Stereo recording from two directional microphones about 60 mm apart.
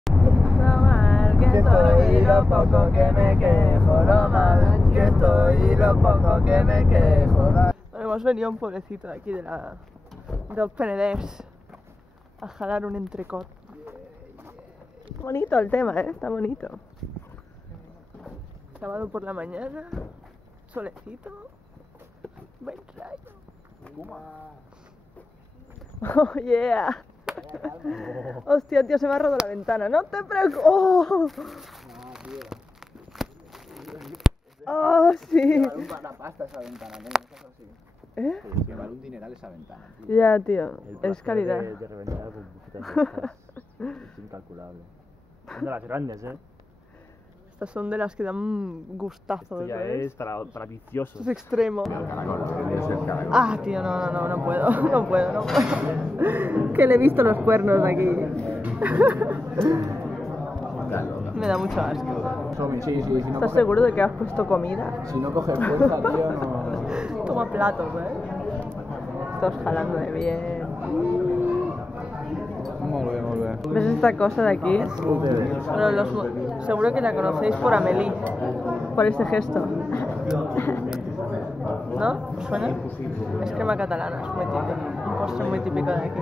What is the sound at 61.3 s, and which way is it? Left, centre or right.
Speech, centre.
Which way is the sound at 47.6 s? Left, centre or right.
Centre.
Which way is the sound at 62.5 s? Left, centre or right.
Right.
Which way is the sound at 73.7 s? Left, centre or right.
Centre.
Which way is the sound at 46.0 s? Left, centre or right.
Right.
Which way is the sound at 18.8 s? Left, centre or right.
Right.